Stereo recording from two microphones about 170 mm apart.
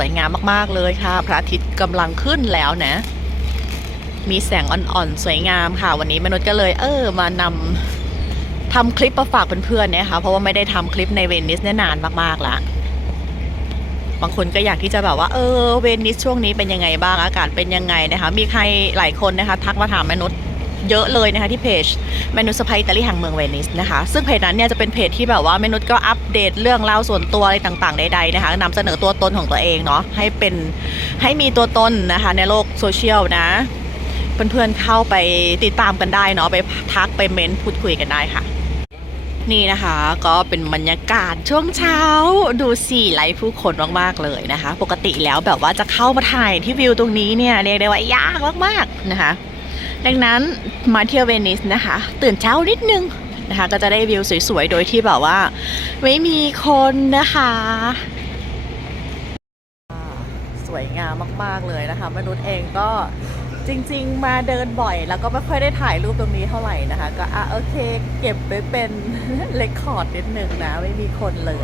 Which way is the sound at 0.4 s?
15° right (ahead or behind).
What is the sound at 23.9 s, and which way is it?
Speech, 15° right (ahead or behind).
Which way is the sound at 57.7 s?
Centre (ahead or behind).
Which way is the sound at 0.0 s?
10° right (ahead or behind).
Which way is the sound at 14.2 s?
10° right (ahead or behind).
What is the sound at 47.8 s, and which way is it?
A woman's voice, 10° right (ahead or behind).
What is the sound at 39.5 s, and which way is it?
Speech, 15° right (ahead or behind).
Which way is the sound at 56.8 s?
20° right (ahead or behind).